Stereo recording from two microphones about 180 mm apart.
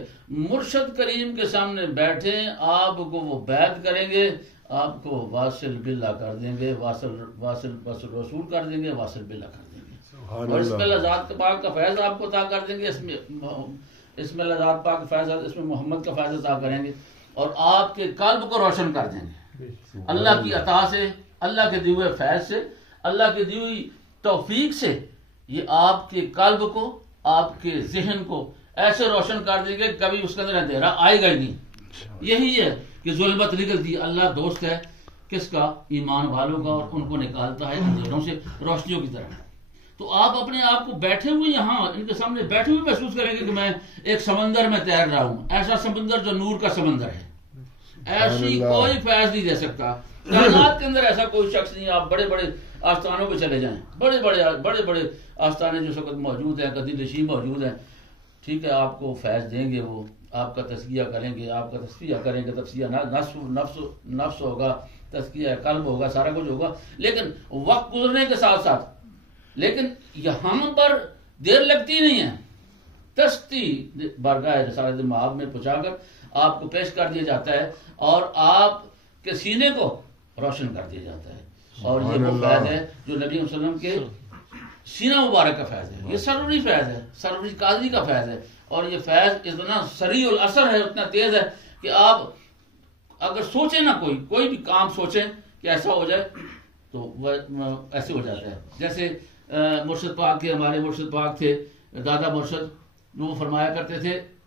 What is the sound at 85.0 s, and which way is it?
Speech, 55° right (ahead or behind).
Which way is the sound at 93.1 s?
50° right (ahead or behind).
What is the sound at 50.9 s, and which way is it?
A man's voice, 50° right (ahead or behind).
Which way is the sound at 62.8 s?
55° right (ahead or behind).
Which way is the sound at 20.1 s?
25° right (ahead or behind).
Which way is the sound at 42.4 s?
50° right (ahead or behind).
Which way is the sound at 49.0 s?
50° right (ahead or behind).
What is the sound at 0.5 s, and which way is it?
Speech, 60° right (ahead or behind).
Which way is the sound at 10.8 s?
60° right (ahead or behind).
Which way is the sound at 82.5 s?
55° right (ahead or behind).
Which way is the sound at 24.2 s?
30° right (ahead or behind).